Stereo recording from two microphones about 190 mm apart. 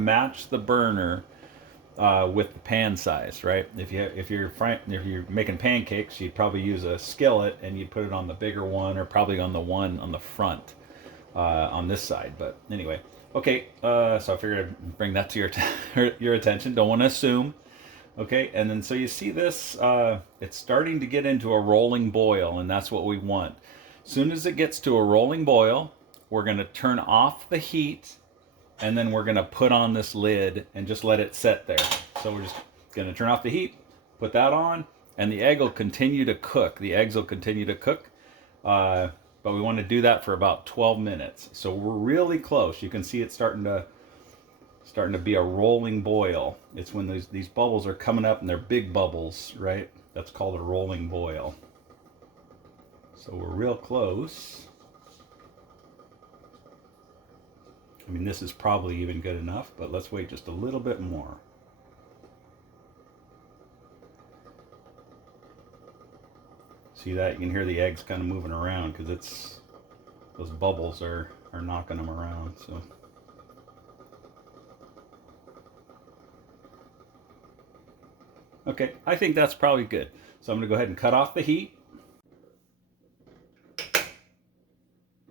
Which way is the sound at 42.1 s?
50° right (ahead or behind).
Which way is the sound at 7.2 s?
45° right (ahead or behind).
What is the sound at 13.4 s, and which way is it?
Speech, 45° right (ahead or behind).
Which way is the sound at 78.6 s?
50° right (ahead or behind).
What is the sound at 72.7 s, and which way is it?
Speech, 45° right (ahead or behind).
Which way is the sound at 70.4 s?
45° right (ahead or behind).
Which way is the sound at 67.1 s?
45° right (ahead or behind).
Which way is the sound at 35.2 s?
50° right (ahead or behind).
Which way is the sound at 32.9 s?
45° right (ahead or behind).